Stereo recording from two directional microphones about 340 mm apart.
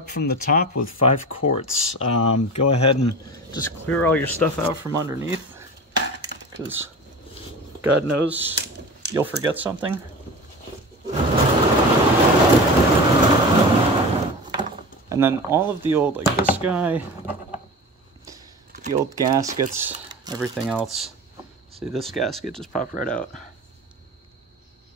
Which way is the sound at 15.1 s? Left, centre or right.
Centre.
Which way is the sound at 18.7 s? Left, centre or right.
Right.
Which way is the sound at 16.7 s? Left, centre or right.
Centre.